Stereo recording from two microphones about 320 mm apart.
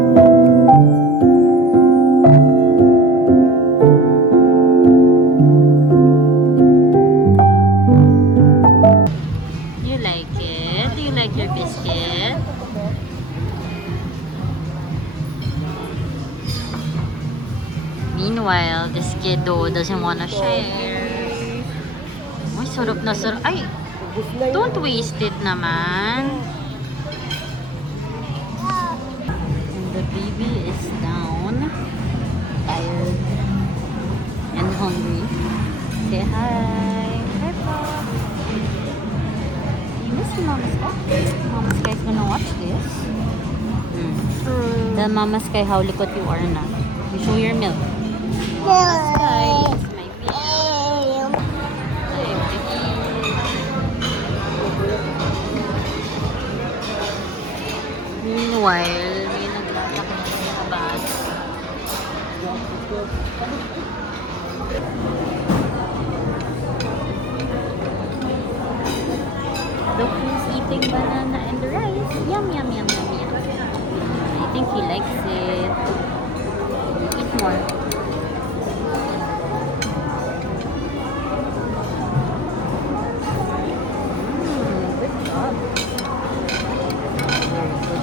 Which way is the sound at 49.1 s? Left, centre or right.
Centre.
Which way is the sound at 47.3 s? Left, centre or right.
Centre.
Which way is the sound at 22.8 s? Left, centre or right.
Centre.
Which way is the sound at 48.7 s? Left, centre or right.
Centre.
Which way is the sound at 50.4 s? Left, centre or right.
Centre.